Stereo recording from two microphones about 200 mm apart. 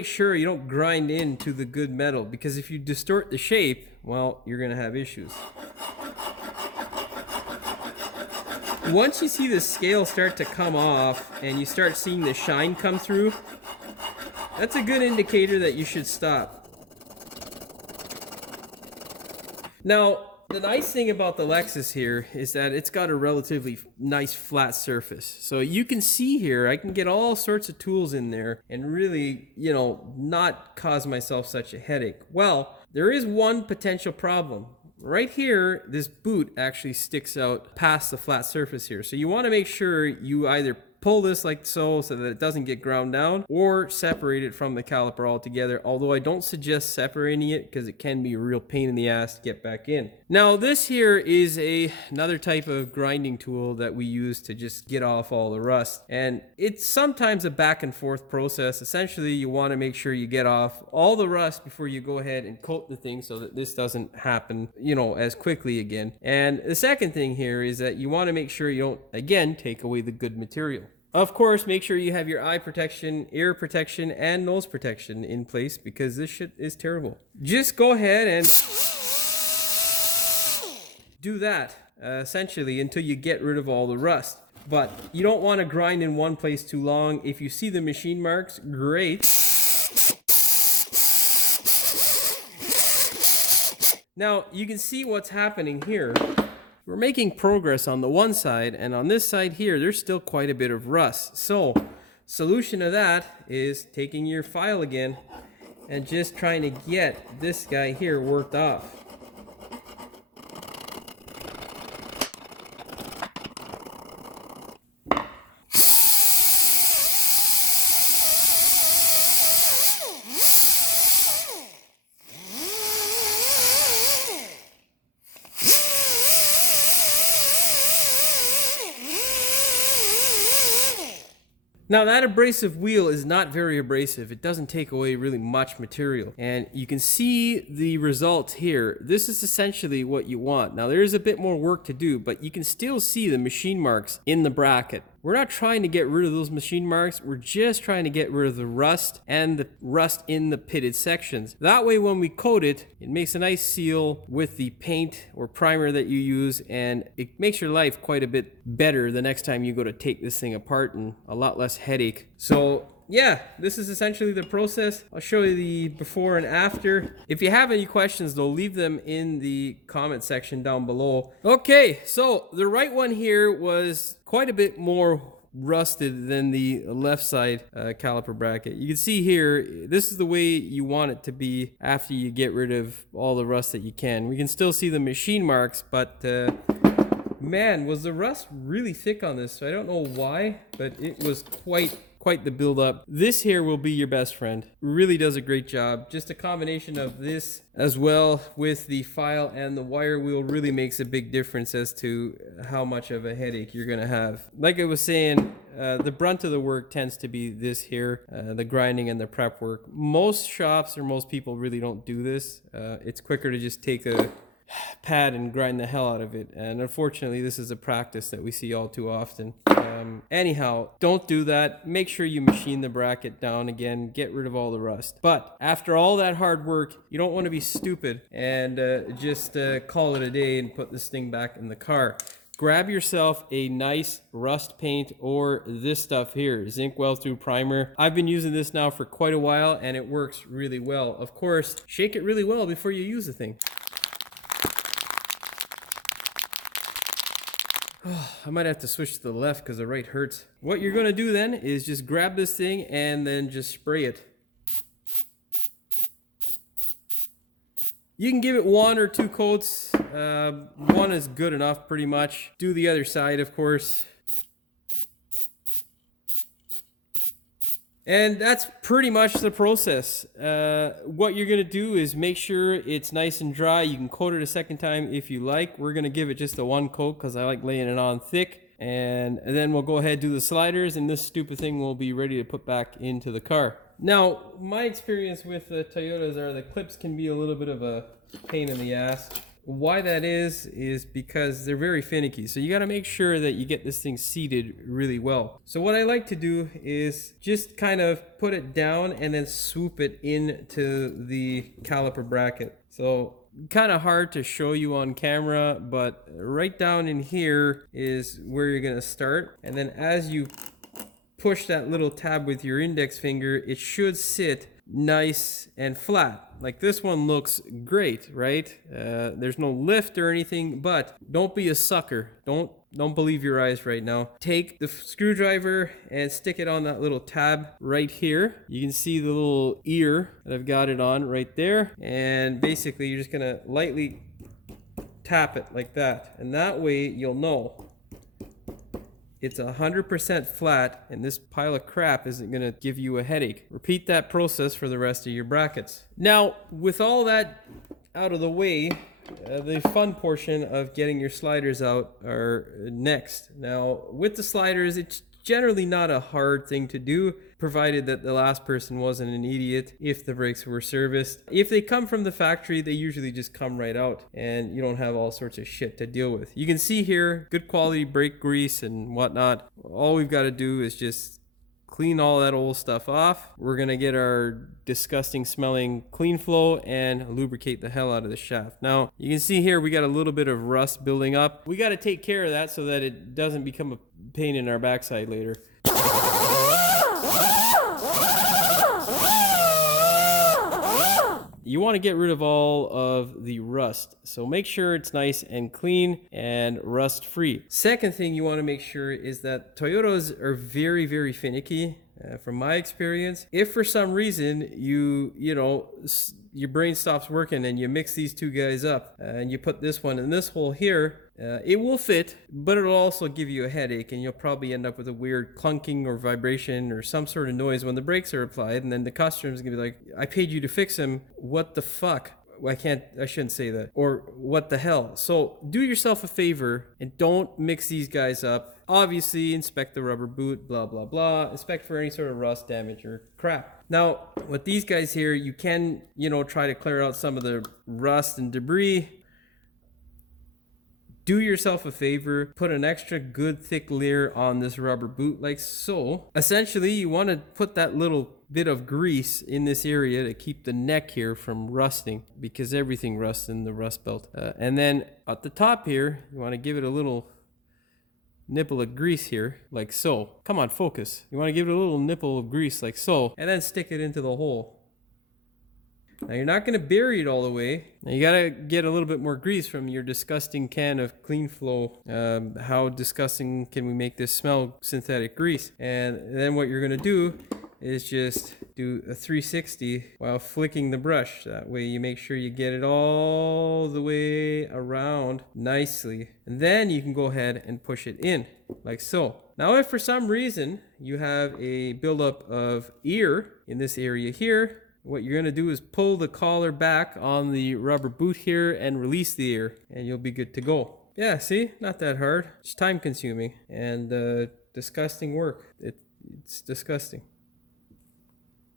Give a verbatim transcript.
sure you don't grind into the good metal, because if you distort the shape, well, you're gonna have issues. Once you see the scale start to come off and you start seeing the shine come through, that's a good indicator that you should stop. Now, the nice thing about the Lexus here is that it's got a relatively nice flat surface. So you can see here, I can get all sorts of tools in there and really, you know, not cause myself such a headache. Well, there is one potential problem. Right here, this boot actually sticks out past the flat surface here. So you want to make sure you either pull this like so so that it doesn't get ground down, or separate it from the caliper altogether, although I don't suggest separating it because it can be a real pain in the ass to get back in. Now this here is a another type of grinding tool that we use to just get off all the rust, and it's sometimes a back and forth process. Essentially, you want to make sure you get off all the rust before you go ahead and coat the thing so that this doesn't happen, you know, as quickly again. And the second thing here is that you want to make sure you don't, again, take away the good material. Of course, make sure you have your eye protection, ear protection, and nose protection in place, because this shit is terrible. Just go ahead and do that, uh, essentially, until you get rid of all the rust. But you don't want to grind in one place too long. If you see the machine marks, great. Now, you can see what's happening here. We're making progress on the one side, and on this side here, there's still quite a bit of rust. So, solution to that is taking your file again and just trying to get this guy here worked off. Now that abrasive wheel is not very abrasive. It doesn't take away really much material. And you can see the result here. This is essentially what you want. Now there is a bit more work to do, but you can still see the machine marks in the bracket. We're not trying to get rid of those machine marks. We're just trying to get rid of the rust and the rust in the pitted sections. That way when we coat it, it makes a nice seal with the paint or primer that you use, and it makes your life quite a bit better the next time you go to take this thing apart, and a lot less headache. So yeah, this is essentially the process. I'll show you the before and after. If you have any questions though, leave them in the comment section down below. Okay, so the right one here was quite a bit more rusted than the left side uh, caliper bracket. You can see here, this is the way you want it to be after you get rid of all the rust that you can. We can still see the machine marks, but uh, man, was the rust really thick on this. So I don't know why, but it was quite quite the build up. This here will be your best friend. Really does a great job. Just a combination of this as well with the file and the wire wheel really makes a big difference as to how much of a headache you're gonna have. Like I was saying, uh, the brunt of the work tends to be this here, uh, the grinding and the prep work. Most shops or most people really don't do this. Uh, it's quicker to just take a pad and grind the hell out of it, and unfortunately this is a practice that we see all too often. Um, anyhow, don't do that. Make sure you machine the bracket down again, get rid of all the rust. But after all that hard work, you don't want to be stupid and uh, just uh, call it a day and put this thing back in the car. Grab yourself a nice rust paint or this stuff here, Zinc Weld Through Primer. I've been using this now for quite a while and it works really well. Of course, shake it really well before you use the thing. Oh, I might have to switch to the left because the right hurts. What you're going to do then is just grab this thing and then just spray it. You can give it one or two coats. Uh, one is good enough pretty much. Do the other side, of course. And that's pretty much the process. Uh, what you're going to do is make sure it's nice and dry. You can coat it a second time if you like. We're going to give it just a one coat because I like laying it on thick. And then we'll go ahead and do the sliders, and this stupid thing will be ready to put back into the car. Now, my experience with the Toyotas are the clips can be a little bit of a pain in the ass. Why that is, is because they're very finicky. So you got to make sure that you get this thing seated really well. So what I like to do is just kind of put it down and then swoop it into the caliper bracket. So kind of hard to show you on camera, but right down in here is where you're going to start. And then as you push that little tab with your index finger, it should sit nice and flat. Like this one looks great, right? Uh, there's no lift or anything, but don't be a sucker. Don't don't believe your eyes right now. Take the screwdriver and stick it on that little tab right here. You can see the little ear that I've got it on right there. And basically you're just gonna lightly tap it like that. And that way you'll know it's one hundred percent flat, and this pile of crap isn't going to give you a headache. Repeat that process for the rest of your brackets. Now, with all that out of the way, uh, the fun portion of getting your sliders out are next. Now, with the sliders, it's generally not a hard thing to do, provided that the last person wasn't an idiot if the brakes were serviced. If they come from the factory, they usually just come right out and you don't have all sorts of shit to deal with. You can see here, good quality brake grease and whatnot. All we've got to do is just clean all that old stuff off. We're gonna get our disgusting smelling clean flow and lubricate the hell out of the shaft. Now you can see here we got a little bit of rust building up. We got to take care of that so that it doesn't become a pain in our backside later. You want to get rid of all of the rust, so make sure it's nice and clean and rust free. Second thing you want to make sure is that Toyotas are very, very finicky. Uh, from my experience, if for some reason you, you know, your brain stops working and you mix these two guys up uh, and you put this one in this hole here, uh, it will fit, but it'll also give you a headache and you'll probably end up with a weird clunking or vibration or some sort of noise when the brakes are applied, and then the customer's gonna be like, I paid you to fix them, what the fuck? I can't, I shouldn't say that. Or what the hell? So do yourself a favor and don't mix these guys up. Obviously inspect the rubber boot, blah, blah, blah. Inspect for any sort of rust damage or crap. Now with these guys here, you can, you know, try to clear out some of the rust and debris. Do yourself a favor, put an extra good thick layer on this rubber boot like so. Essentially, you want to put that little bit of grease in this area to keep the neck here from rusting, because everything rusts in the rust belt. Uh, and then at the top here, you want to give it a little nipple of grease here, like so. Come on, focus. You want to give it a little nipple of grease like so, and then stick it into the hole. Now you're not going to bury it all the way. Now you got to get a little bit more grease from your disgusting can of Clean Flow. Um, how disgusting can we make this smell? Synthetic grease. And then what you're going to do is just do a three sixty while flicking the brush. That way you make sure you get it all the way around nicely. And then you can go ahead and push it in like so. Now if for some reason you have a buildup of ear in this area here, what you're going to do is pull the collar back on the rubber boot here and release the ear, and you'll be good to go. Yeah, see? Not that hard. It's time consuming and uh, disgusting work. It, it's disgusting.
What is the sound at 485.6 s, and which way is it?
Speech, 60° left (ahead or behind).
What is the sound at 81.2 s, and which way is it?
Speech, 55° left (ahead or behind).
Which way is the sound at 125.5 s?
15° left (ahead or behind).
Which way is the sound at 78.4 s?
15° left (ahead or behind).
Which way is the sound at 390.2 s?
10° left (ahead or behind).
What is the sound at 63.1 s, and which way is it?
Speech, 25° left (ahead or behind).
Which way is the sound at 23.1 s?
50° left (ahead or behind).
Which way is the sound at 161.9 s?
50° left (ahead or behind).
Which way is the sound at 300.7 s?
55° left (ahead or behind).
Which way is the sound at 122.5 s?
20° left (ahead or behind).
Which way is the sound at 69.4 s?
40° left (ahead or behind).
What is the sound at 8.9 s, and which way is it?
Speech, 55° left (ahead or behind).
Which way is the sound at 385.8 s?
30° left (ahead or behind).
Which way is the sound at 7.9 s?
10° left (ahead or behind).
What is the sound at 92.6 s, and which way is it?
Zipper, 15° left (ahead or behind).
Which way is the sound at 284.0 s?
55° left (ahead or behind).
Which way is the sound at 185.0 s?
45° left (ahead or behind).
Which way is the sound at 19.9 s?
55° left (ahead or behind).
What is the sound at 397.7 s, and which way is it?
Speech, 60° left (ahead or behind).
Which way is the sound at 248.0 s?
55° left (ahead or behind).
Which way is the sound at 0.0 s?
55° left (ahead or behind).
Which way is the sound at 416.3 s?
60° left (ahead or behind).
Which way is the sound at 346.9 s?
60° left (ahead or behind).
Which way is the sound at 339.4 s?
55° left (ahead or behind).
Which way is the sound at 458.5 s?
50° left (ahead or behind).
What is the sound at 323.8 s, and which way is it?
Speech, 60° left (ahead or behind).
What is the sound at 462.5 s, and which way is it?
Speech, 40° left (ahead or behind).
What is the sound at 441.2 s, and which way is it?
Speech, 55° left (ahead or behind).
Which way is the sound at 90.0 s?
15° left (ahead or behind).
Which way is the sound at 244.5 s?
30° left (ahead or behind).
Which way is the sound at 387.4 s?
25° left (ahead or behind).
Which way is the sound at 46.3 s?
60° left (ahead or behind).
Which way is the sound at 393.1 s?
35° left (ahead or behind).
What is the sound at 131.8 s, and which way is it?
A man's voice, 60° left (ahead or behind).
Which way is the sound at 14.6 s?
55° left (ahead or behind).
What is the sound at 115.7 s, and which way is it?
Tools, 20° left (ahead or behind).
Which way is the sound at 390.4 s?
25° left (ahead or behind).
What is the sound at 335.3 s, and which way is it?
Speech, 60° left (ahead or behind).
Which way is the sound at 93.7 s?
15° left (ahead or behind).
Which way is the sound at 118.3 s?
15° left (ahead or behind).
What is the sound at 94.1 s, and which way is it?
Speech, 55° left (ahead or behind).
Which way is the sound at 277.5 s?
40° left (ahead or behind).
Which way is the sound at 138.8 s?
50° left (ahead or behind).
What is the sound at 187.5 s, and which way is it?
Speech, 60° left (ahead or behind).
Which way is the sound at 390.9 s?
35° left (ahead or behind).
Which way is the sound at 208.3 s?
45° left (ahead or behind).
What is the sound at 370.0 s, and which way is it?
Speech, 55° left (ahead or behind).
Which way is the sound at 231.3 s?
60° left (ahead or behind).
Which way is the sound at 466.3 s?
55° left (ahead or behind).